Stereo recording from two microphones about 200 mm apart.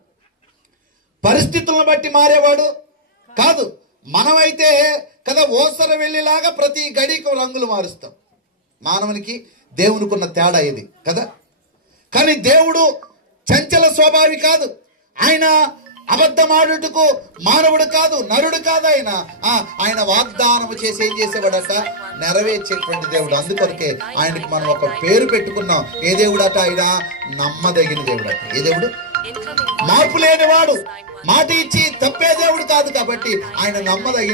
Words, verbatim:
పరిస్థితులను బట్టి మారేవాడు కాదు. మనమైతే కదా ఓసర వెళ్ళేలాగా ప్రతి గడికి రంగులు మారుస్తాం. మానవునికి దేవునికి ఉన్న తేడా ఇది కదా. కానీ దేవుడు చంచల స్వభావి కాదు. ఆయన అబద్ధమాడుటకు మానవుడు కాదు, నరుడు కాదు. ఆయన ఆయన వాగ్దానం చేసి ఏం చేసేవాడట? నెరవేర్చేటువంటి దేవుడు. అందుకొరకే ఆయనకి మనం ఒక పేరు పెట్టుకున్నాం. ఏ దేవుడు అట? ఆయన నమ్మదగిన దేవుడు అట. ఏ దేవుడు? మార్పు లేనివాడు, మాట ఇచ్చి తప్పే దేవుడు కాదు. కాబట్టి ఆయన నమ్మదగిన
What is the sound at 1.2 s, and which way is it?
A man's voice, 45° right (ahead or behind).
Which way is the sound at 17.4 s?
40° right (ahead or behind).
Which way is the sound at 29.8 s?
45° right (ahead or behind).